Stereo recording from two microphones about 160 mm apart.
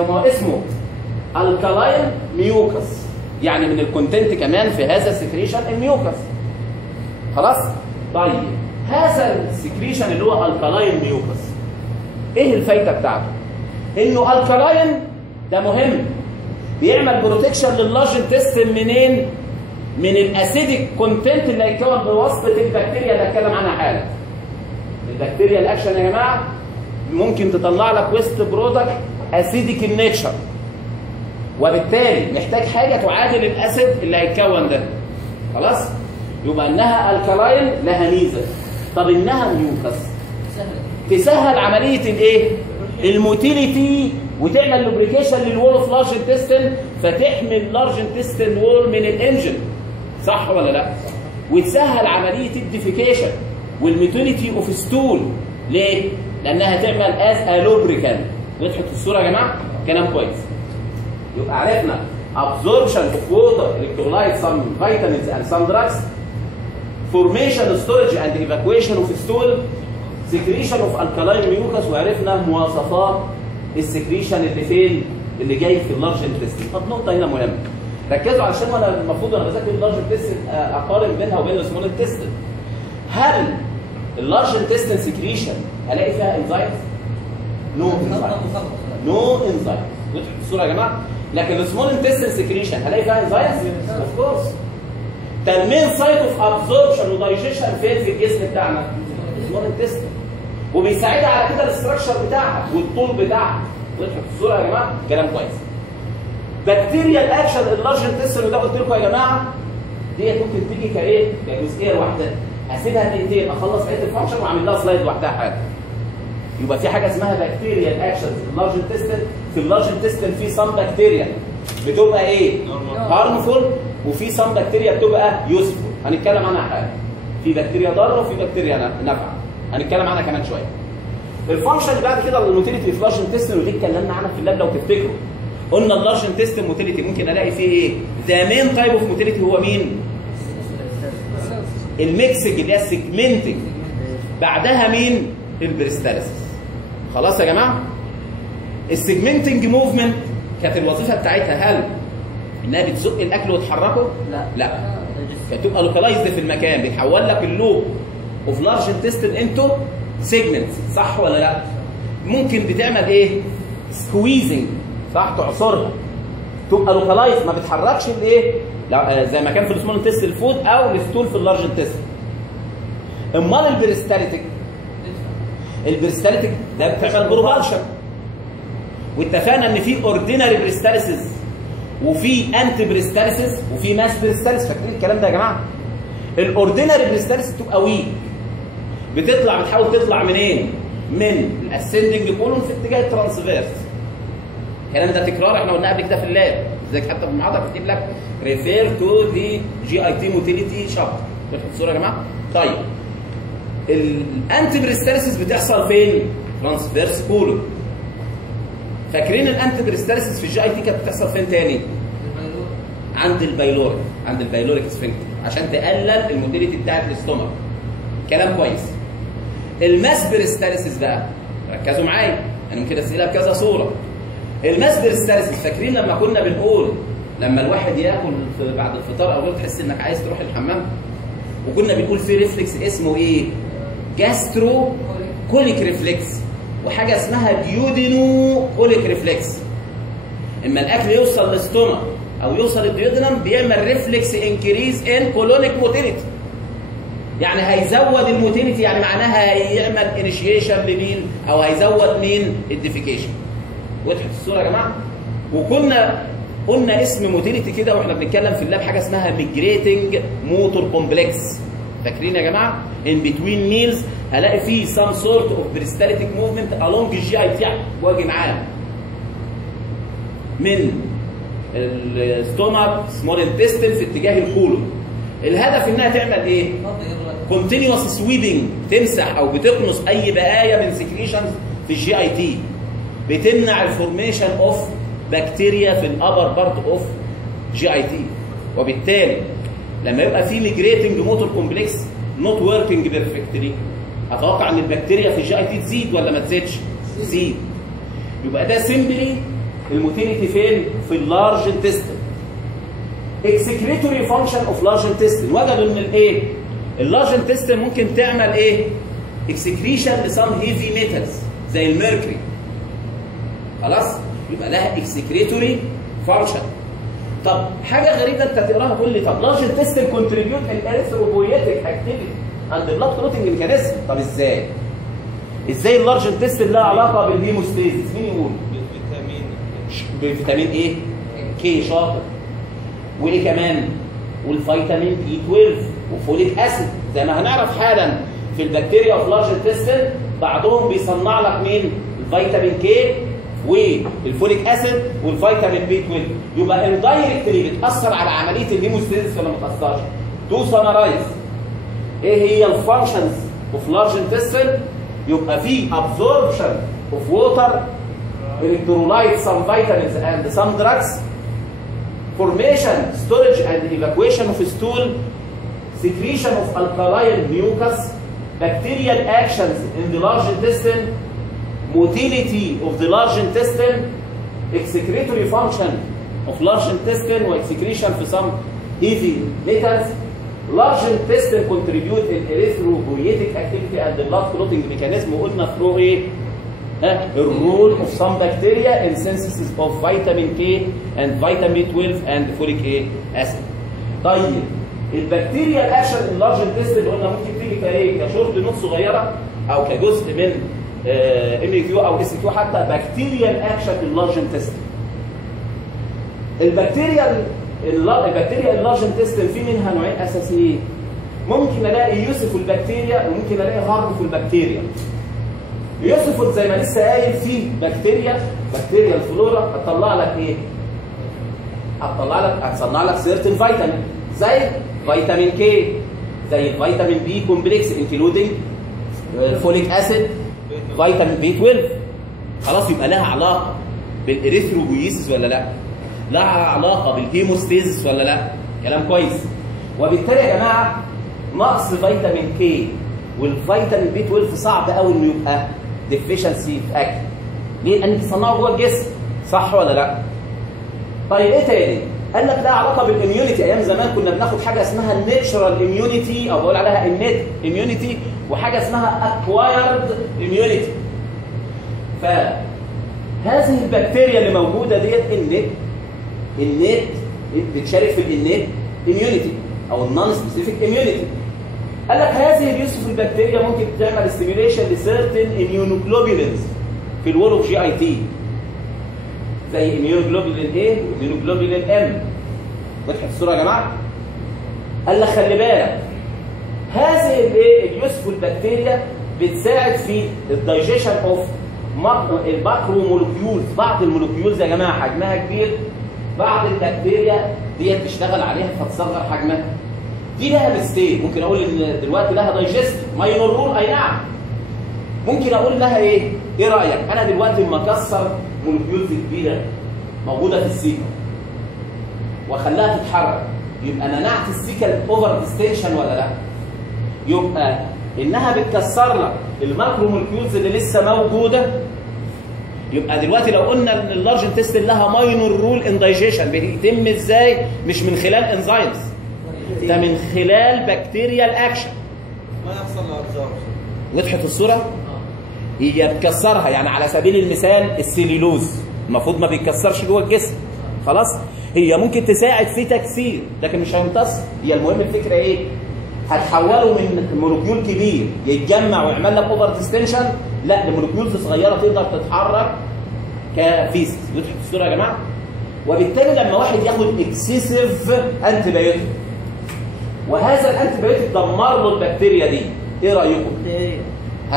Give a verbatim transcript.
اسمه الكالاين ميوكس، يعني من الكونتنت كمان في هذا السكريشن الميوكس. خلاص؟ طيب هذا السكريشن اللي هو الكالاين ميوكس ايه الفايده بتاعته؟ انه الكالاين ده مهم، بيعمل بروتكشن لللارج انتستين منين؟ من الاسيديك كونتنت اللي هيتكون بواسطه البكتيريا اللي هتكلم عنها حالا. البكتيريا الاكشن يا جماعه ممكن تطلع لك ويست برودكت اسيديك النيتشر، وبالتالي محتاج حاجه تعادل الاسيد اللي هيتكون ده. خلاص؟ يبقى انها الكالاين لها ميزه. طب انها ميوكس تسهل عمليه الايه؟ الموتيليتي، وتعمل لوبريكيشن للوول اوف لارج انتستين، فتحمي اللارج انتستين وول من الانجن. صح ولا لا؟ وتسهل عمليه الديفيكيشن والموتيليتي اوف ستول. ليه؟ لانها تعمل از الوبريكان. وضحت الصوره يا جماعه؟ كلام كويس. يبقى عرفنا absorption of water, electrolytes, some vitamins and some drugs, formation, storage and evacuation of stool, secretion of alkaline mucus، وعرفنا مواصفات السكريشن اللي فين؟ اللي جاي في اللارج انتستين. طب نقطه هنا مهمه، ركزوا علشان انا المفروض انا بذاكر اللارج انتستين اقارن بينها وبين السمول انتستين. هل اللارج انتستين سكريشن الاقي فيها انزايمز؟ نو انزايمز. نو انزايمز. وضحت الصوره يا جماعه؟ لكن السمول انتستين سكريشن هلاقي فيها انزايمز؟ اوف كورس. ده المين سايت اوف ابزوربشن ودايجيشن فين في الجسم بتاعنا؟ السمول انتستين. وبيساعدها على كده الاستراكشر بتاعها والطول بتاعها. وضحت الصوره يا جماعه؟ كلام كويس. بكتيريا الاكشن اللارج انتستين، وده قلت لكم يا جماعه ديت ممكن تيجي كايه؟ كجزئيه لوحدها. اسيبها دقيقتين اخلص بقيه الفانكشن واعمل لها سلايد لوحدها حاجه. يبقى في حاجه اسمها بكتيريا الاكشن في اللارج انتستين. في اللارج انتستين في سام بكتيريا بتبقى ايه؟ هارمفول، وفي سام بكتيريا بتبقى يوسفول. هنتكلم عنها حاجه. في بكتيريا ضاره وفي بكتيريا نافعه. هنتكلم عنها كمان شويه. الفانكشن اللي بعد كده الموتيليتي في اللارج انتستين، ودي اتكلمنا عنها في اللاب لو تفتكروا. قلنا اللارج انتستين موتيليتي ممكن الاقي فيه ايه؟ ذا مين تايب اوف موتيليتي هو مين؟ الميكسنج اللي هي السيجمنتنج. بعدها مين؟ البريستاليسيس. خلاص يا جماعه؟ السيجمنتنج موفمنت كانت الوظيفه بتاعتها هل انها بتزق الاكل وتحركه؟ لا لا. كانت تبقى لوكالايزد في المكان، بتحول لك اللوب اوف لارج انتستين انتو سيجمنتس. صح ولا لا؟ ممكن بتعمل ايه؟ سكويزنج. صح؟ تعصرها تبقى لوكالايز، ما بتحركش الايه؟ زي ما كان في السمول انتستين الفود او الستول في اللارج انتستين. امال البريستاليتيك؟ البريستاليتيك ده بتعمل بروبالشن. واتفقنا ان في اوردينري بريستاليسيس وفي انتي بريستاليسيس وفي ماس بريستاليسيس. فاكرين الكلام ده يا جماعه؟ الاوردينري بريستاليسيس تبقى ويك، بتطلع بتحاول تطلع منين؟ من الاسندنج كولون في اتجاه الترانسفيرس. الكلام ده تكرار احنا قلنا قبل كده في اللاب، زي حتى في المحاضره كاتب لك ريفير تو ذا جي اي تي موتيليتي شابتر. شفتوا الصوره يا جماعه؟ طيب الانتي بريستاليسيس بتحصل فين؟ ترانسفيرس كولون. فاكرين الانتي بريستاليسيس في الجي اي تي كانت بتحصل فين تاني؟ عند البايلوريك، عند البايلوريك سفنكتر، عشان تقلل الموتيليتي بتاعت الاستومك. كلام كويس. الماس بريستاليسيس بقى ركزوا معايا، انا ممكن اسئله بكذا صوره. الماس بريستاليسيس فاكرين لما كنا بنقول لما الواحد ياكل بعد الفطار او تحس انك عايز تروح الحمام، وكنا بنقول في ريفلكس اسمه ايه؟ جاسترو كوليك ريفلكس، وحاجه اسمها ديودينو كوليك ريفلكس. اما الاكل يوصل للاستومك او يوصل الديودينم بيعمل ريفلكس انكريز ان كولونيك موتيليتي، يعني هيزود الموتيليتي، يعني معناها هيعمل انيشيشن لمين؟ او هيزود مين؟ الديفيكيشن. وضحت الصوره يا جماعه؟ وكنا قلنا اسم موتيليتي كده واحنا بنتكلم في اللاب، حاجه اسمها ميجريتنج موتور كومبلكس. فاكرين يا جماعه؟ ان بتوين ميلز هلاقي فيه سام سورت اوف بريستاليتيك موفمنت الونج الجي اي تي واجي معاه من الستومك سمول انتستين في اتجاه الكولون. الهدف انها تعمل ايه؟ كونتينيوس سويبنج، تمسح او بتقنص اي بقايا من سكريشنز في الجي اي تي، بتمنع الفورميشن اوف بكتيريا في الابر بارت اوف جي اي تي. وبالتالي لما يبقى في ميجريتنج موتور كومبلكس نوت وركينج بيرفكتلي، اتوقع ان البكتيريا في الجي اي تي تزيد ولا ما تزيدش؟ تزيد. يبقى ده سيمبلي الموتيليتي فين؟ في اللارج انتستين. اكسكريتوري فانكشن اوف لارج انتستين، وجدوا ان الايه؟ اللارج انتستين ممكن تعمل ايه؟ اكسكريشن لسام هيفي ميتالز زي الميركوري. خلاص؟ يبقى لها اكسكريتوري فانكشن. طب حاجه غريبه انت تقراها تقول لي طب لارج انتستين كونتريبيوت الاريثروبويتيك اكتيفيتي اند بلاد كلوتنج ميكانيزم. طب ازاي؟ ازاي اللارج انتستين لها علاقه بالهيموستاسيس؟ مين يقول؟ بالفيتامين بفيتامين ايه؟ كي شاطر. وايه كمان؟ والفيتامين بي اثناشر وفوليك اسيد، زي ما هنعرف حالا في البكتيريا اوف لارج انتستين بعضهم بيصنع لك مين؟ الفيتامين كي والفوليك اسيد والفيتامين بي اثناشر. يبقى اندايركتلي بتاثر على عمليه الهيموستاسيس ولا ما بتاثرش؟ تو سمرايز ايه هي الفانكشنز اوف لارج انتستين؟ يبقى في absorption of water, electrolytes, some vitamins and some drugs, formation, storage and evacuation of stool, secretion of alkaline mucus, bacterial actions in the large intestine, motility of the large intestine, excretory function of large intestine excretion for some heavy metals. Large intestine contribute in erythropoietic activity and the blood clotting mechanism. وقلنا through ايه؟ ها الرول of some bacteria in synthesis of vitamin K and vitamin بي اثناشر and folic acid. طيب البكتيريال اكشن in large intestine قلنا ممكن تيجي كايه؟ كشورت نوت صغيره او كجزء من ام اي كيو او اس كيو حتى بكتيريال اكشن in large intestine. البكتيريال البكتيريا اللارج انتستين في منها نوعين اساسيين. ممكن الاقي يوسف البكتيريا وممكن الاقي هارم في البكتيريا. يوسف زي ما لسه قايل في بكتيريا بكتيريا الفلورا هتطلع لك ايه؟ هتطلع لك هتصنع لك سيرتن فيتامين زي فيتامين كي زي الفيتامين بي كومبلكس انكلودنج فوليك اسيد فيتامين بي اثناشر. خلاص يبقى لها علاقه بالاريثروبويسيس ولا لا؟ لها علاقه بالهيموستاسيس ولا لا؟ كلام كويس. وبالتالي يا جماعه نقص فيتامين كي والفيتامين بي اثناشر صعب قوي انه يبقى ديفيشنسي في اكل. ليه؟ لان بيصنعوا جوه الجسم، صح ولا لا؟ طيب ايه تاني؟ قال لك لها علاقه بالاميونيتي. ايام زمان كنا بناخد حاجه اسمها الناتشرال اميونيتي او بقول عليها النت اميونيتي وحاجه اسمها اكوايرد اميونيتي. فهذه البكتيريا اللي موجوده ديت النت النت بتشارك في النت اميونيتي او النون سبيسيفيك اميونيتي. قال لك هذه اليوسف البكتيريا ممكن تعمل ستيميوليشن لسيرتن اميونوجلوبولينز في الوول اوف جي اي تي زي اميونوجلوبولين ايه واميونوجلوبولين ام. وضحت الصوره يا جماعه؟ قال لك خلي بالك هذه الايه اليوسف البكتيريا بتساعد في الدايجيشن اوف الماكرو مولكيولز. بعض المولكيولز يا جماعه حجمها كبير، بعض البكتيريا ديت تشتغل عليها فتصغر حجمها. دي لها ميستين، ممكن اقول ان دلوقتي لها دايجست ماينور رول، اي نعم. ممكن اقول لها ايه؟ ايه رايك؟ انا دلوقتي لما اكسر مولكيولز كبيره موجوده في السيكل واخليها تتحرك يبقى منعت السيكل اوفر ديستنشن ولا لا؟ يبقى انها بتكسر لك الماكرو مولكيولز اللي لسه موجوده. يبقى دلوقتي لو قلنا ان اللارج انتستين لها ماينور رول ان دايجيشن بيتم ازاي؟ مش من خلال انزيمز، ده من خلال بكتيريال اكشن. ما يحصل لها ابزوربشن. وضحت الصوره؟ هي بتكسرها، يعني على سبيل المثال السيلولوز المفروض ما بيتكسرش جوه الجسم، خلاص؟ هي ممكن تساعد في تكسير لكن مش هيمتص. هي المهم الفكره ايه؟ هتحوله من مولكيول كبير يتجمع ويعمل لك اوفر ديستنشن لا لمولكيولز صغيره تقدر تتحرك كفيسز. وضحت الصوره يا جماعه؟ وبالتالي لما واحد ياخد اكسسيف انتي بايوتيك وهذا الانتي بايوتيك دمر له البكتيريا دي، ايه رايكم؟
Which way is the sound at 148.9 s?
55° left (ahead or behind).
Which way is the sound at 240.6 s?
65° left (ahead or behind).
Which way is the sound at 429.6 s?
25° left (ahead or behind).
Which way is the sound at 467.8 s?
20° left (ahead or behind).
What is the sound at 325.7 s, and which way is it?
Speech, 5° left (ahead or behind).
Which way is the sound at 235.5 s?
65° left (ahead or behind).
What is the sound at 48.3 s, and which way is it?
A man's voice, 55° left (ahead or behind).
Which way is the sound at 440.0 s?
35° left (ahead or behind).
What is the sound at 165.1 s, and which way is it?
A man's voice, 25° left (ahead or behind).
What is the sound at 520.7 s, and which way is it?
Speech, 20° left (ahead or behind).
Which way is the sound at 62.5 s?
10° left (ahead or behind).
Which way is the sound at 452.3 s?
10° left (ahead or behind).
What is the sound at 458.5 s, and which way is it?
A woman's voice, 10° right (ahead or behind).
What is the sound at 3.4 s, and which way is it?
A man's voice, centre (ahead or behind).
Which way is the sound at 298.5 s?
50° left (ahead or behind).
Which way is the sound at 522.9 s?
55° left (ahead or behind).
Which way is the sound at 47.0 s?
30° left (ahead or behind).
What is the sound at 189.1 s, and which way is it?
A man's voice, 55° left (ahead or behind).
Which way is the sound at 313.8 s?
70° left (ahead or behind).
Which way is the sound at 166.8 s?
10° left (ahead or behind).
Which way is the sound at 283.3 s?
60° left (ahead or behind).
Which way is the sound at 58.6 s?
55° left (ahead or behind).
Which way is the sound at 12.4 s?
10° right (ahead or behind).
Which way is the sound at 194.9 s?
65° left (ahead or behind).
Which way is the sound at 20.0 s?
35° left (ahead or behind).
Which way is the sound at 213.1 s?
65° left (ahead or behind).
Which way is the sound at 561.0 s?
10° left (ahead or behind).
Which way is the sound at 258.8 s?
60° left (ahead or behind).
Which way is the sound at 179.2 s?
50° left (ahead or behind).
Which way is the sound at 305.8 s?
30° left (ahead or behind).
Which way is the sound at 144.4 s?
55° left (ahead or behind).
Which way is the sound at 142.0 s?
50° left (ahead or behind).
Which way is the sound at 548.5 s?
25° left (ahead or behind).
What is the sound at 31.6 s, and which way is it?
A man's voice, 20° left (ahead or behind).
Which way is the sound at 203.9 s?
70° left (ahead or behind).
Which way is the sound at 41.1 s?
10° right (ahead or behind).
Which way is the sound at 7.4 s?
25° right (ahead or behind).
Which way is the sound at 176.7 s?
50° left (ahead or behind).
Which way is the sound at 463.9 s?
10° left (ahead or behind).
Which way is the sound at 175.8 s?
30° left (ahead or behind).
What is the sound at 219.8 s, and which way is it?
A man's voice, 65° left (ahead or behind).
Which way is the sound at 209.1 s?
60° left (ahead or behind).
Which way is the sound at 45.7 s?
30° left (ahead or behind).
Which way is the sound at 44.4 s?
20° left (ahead or behind).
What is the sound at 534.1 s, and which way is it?
A man's voice, 60° left (ahead or behind).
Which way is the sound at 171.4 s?
30° left (ahead or behind).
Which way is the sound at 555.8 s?
30° left (ahead or behind).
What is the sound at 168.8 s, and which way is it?
A man's voice, 35° left (ahead or behind).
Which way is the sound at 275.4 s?
60° left (ahead or behind).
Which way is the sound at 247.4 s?
65° left (ahead or behind).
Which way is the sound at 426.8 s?
10° left (ahead or behind).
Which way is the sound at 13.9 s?
20° left (ahead or behind).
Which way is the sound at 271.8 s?
60° left (ahead or behind).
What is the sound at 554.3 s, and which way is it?
Speech, 55° left (ahead or behind).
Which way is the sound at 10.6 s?
10° right (ahead or behind).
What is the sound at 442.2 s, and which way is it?
A man's voice, 10° left (ahead or behind).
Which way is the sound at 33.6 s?
50° left (ahead or behind).